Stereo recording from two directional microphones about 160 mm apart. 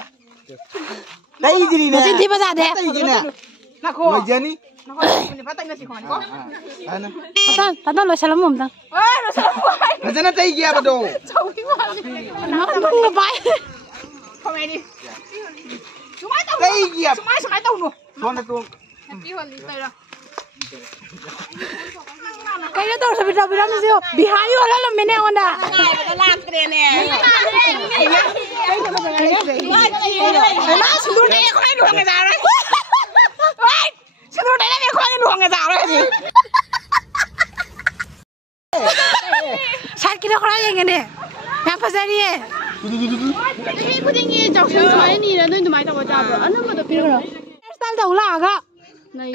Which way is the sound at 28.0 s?
80° left.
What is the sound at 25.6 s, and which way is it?
Speech, 35° right (ahead or behind).